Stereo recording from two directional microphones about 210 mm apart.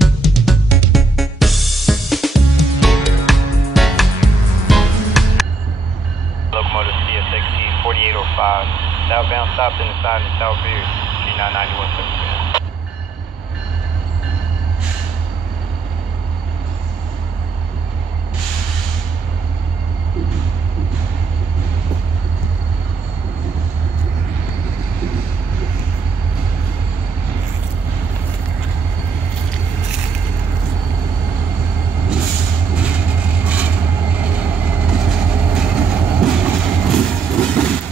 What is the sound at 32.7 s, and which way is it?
Vehicle, 5° right (ahead or behind).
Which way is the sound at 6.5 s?
20° left (ahead or behind).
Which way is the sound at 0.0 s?
Centre (ahead or behind).